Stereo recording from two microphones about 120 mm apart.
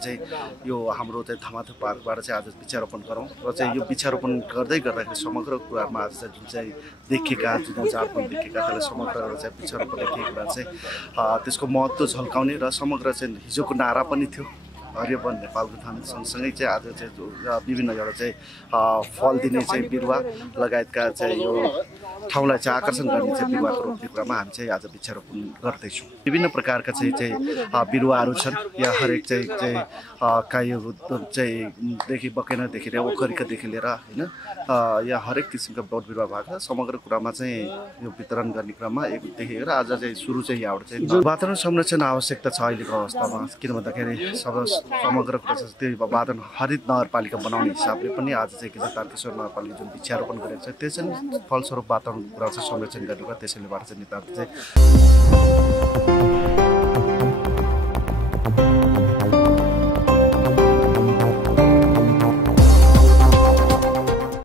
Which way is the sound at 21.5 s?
15° left (ahead or behind).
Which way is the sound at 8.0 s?
25° left (ahead or behind).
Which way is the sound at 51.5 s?
5° left (ahead or behind).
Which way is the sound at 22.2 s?
Centre (ahead or behind).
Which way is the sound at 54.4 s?
Centre (ahead or behind).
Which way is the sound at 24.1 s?
Centre (ahead or behind).